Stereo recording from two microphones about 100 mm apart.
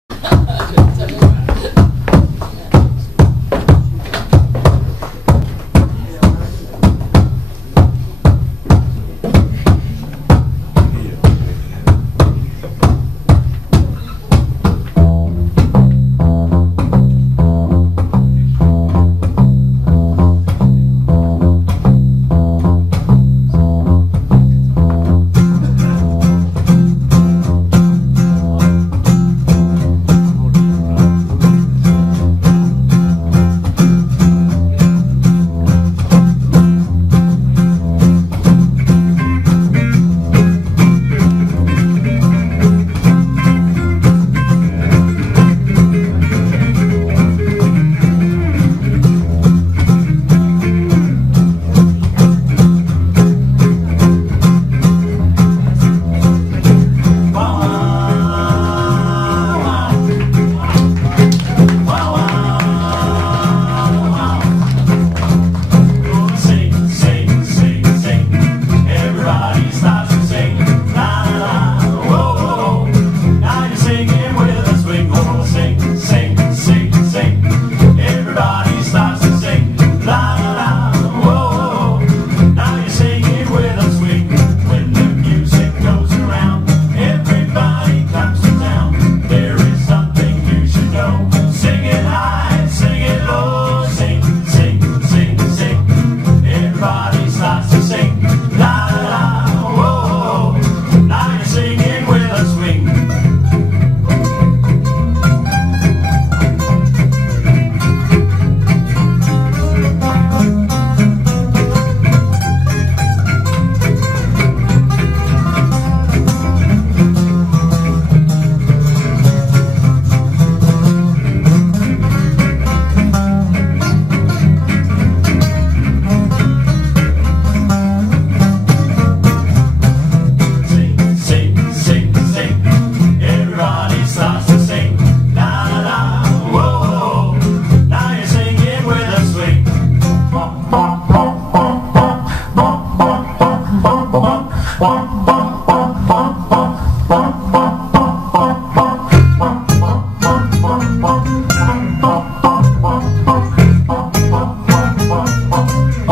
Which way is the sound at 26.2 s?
15° right (ahead or behind).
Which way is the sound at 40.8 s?
15° right (ahead or behind).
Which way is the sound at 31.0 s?
20° right (ahead or behind).